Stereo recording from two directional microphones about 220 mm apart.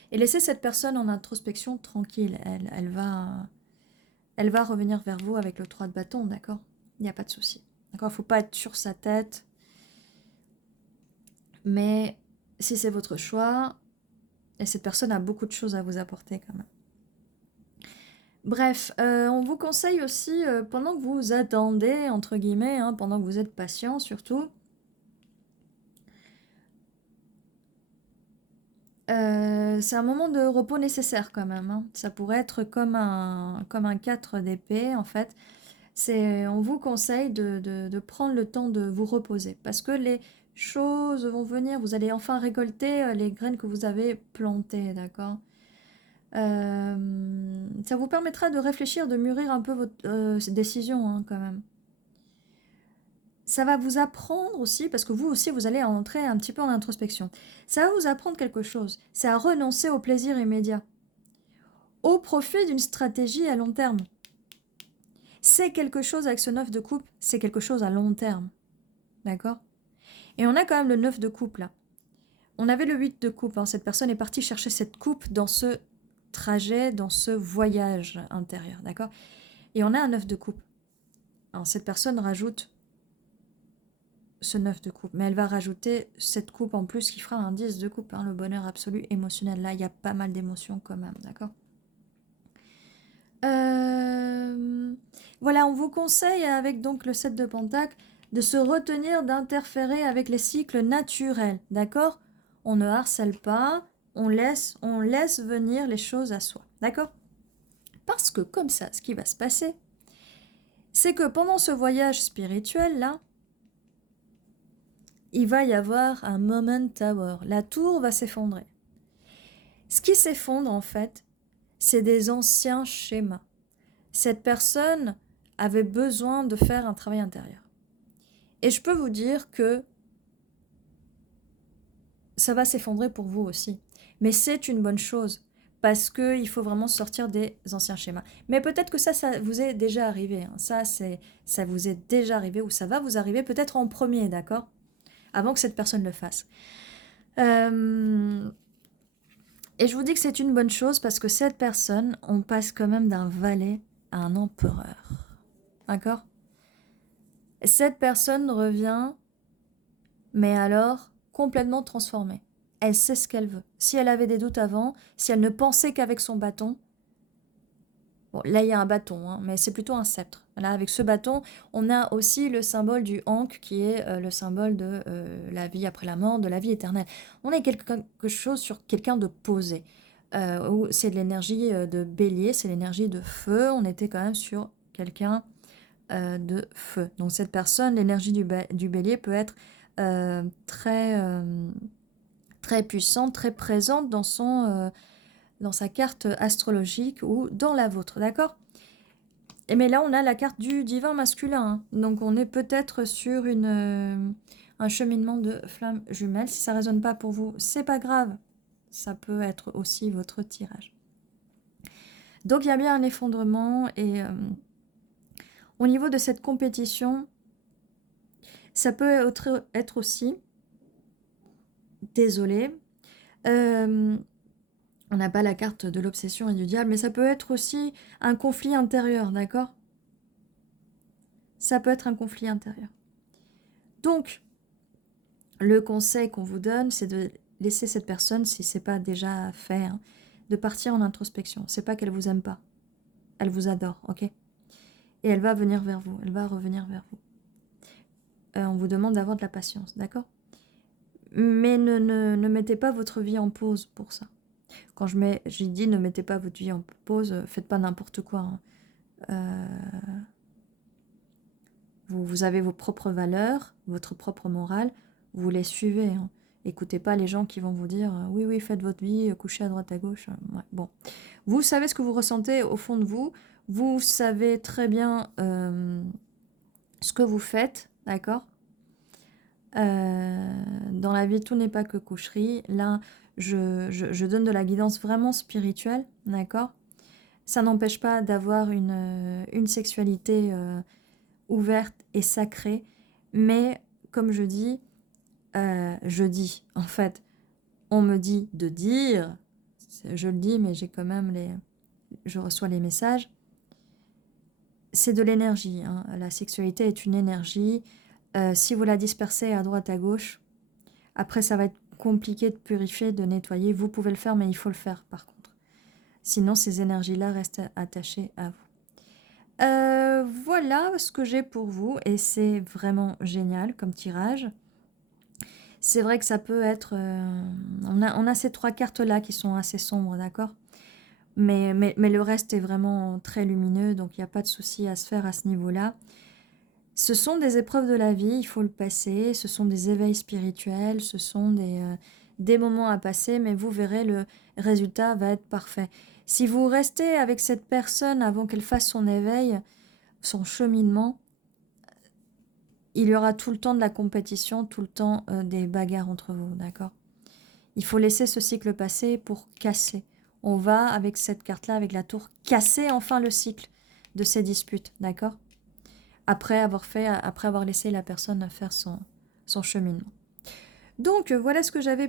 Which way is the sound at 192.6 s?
55° right (ahead or behind).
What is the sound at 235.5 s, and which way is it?
A woman's voice, 50° right (ahead or behind).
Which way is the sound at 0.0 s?
50° right (ahead or behind).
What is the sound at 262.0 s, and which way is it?
A woman's voice, 50° right (ahead or behind).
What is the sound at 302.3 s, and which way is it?
A woman's voice, 50° right (ahead or behind).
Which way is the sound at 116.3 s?
45° right (ahead or behind).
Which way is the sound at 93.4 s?
55° right (ahead or behind).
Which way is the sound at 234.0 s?
50° right (ahead or behind).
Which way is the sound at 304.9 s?
50° right (ahead or behind).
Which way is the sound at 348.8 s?
55° right (ahead or behind).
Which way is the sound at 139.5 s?
45° right (ahead or behind).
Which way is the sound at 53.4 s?
55° right (ahead or behind).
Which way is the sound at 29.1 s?
55° right (ahead or behind).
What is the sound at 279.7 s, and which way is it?
A woman's voice, 50° right (ahead or behind).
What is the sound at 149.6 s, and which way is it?
A woman's voice, 50° right (ahead or behind).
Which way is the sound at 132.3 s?
50° right (ahead or behind).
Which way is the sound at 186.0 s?
50° right (ahead or behind).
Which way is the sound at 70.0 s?
50° right (ahead or behind).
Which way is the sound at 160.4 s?
55° right (ahead or behind).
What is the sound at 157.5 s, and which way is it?
A woman's voice, 50° right (ahead or behind).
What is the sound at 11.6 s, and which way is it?
Speech, 55° right (ahead or behind).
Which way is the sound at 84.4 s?
55° right (ahead or behind).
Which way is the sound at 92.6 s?
55° right (ahead or behind).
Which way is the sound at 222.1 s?
50° right (ahead or behind).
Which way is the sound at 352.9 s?
55° right (ahead or behind).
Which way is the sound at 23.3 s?
55° right (ahead or behind).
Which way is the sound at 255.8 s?
50° right (ahead or behind).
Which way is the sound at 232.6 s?
50° right (ahead or behind).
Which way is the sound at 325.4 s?
50° right (ahead or behind).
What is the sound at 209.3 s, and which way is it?
A woman's voice, 50° right (ahead or behind).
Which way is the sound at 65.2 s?
50° right (ahead or behind).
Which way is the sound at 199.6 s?
50° right (ahead or behind).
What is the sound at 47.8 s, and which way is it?
A woman's voice, 55° right (ahead or behind).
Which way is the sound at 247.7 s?
50° right (ahead or behind).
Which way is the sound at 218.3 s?
50° right (ahead or behind).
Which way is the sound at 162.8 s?
50° right (ahead or behind).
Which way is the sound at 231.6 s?
50° right (ahead or behind).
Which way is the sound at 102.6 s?
45° right (ahead or behind).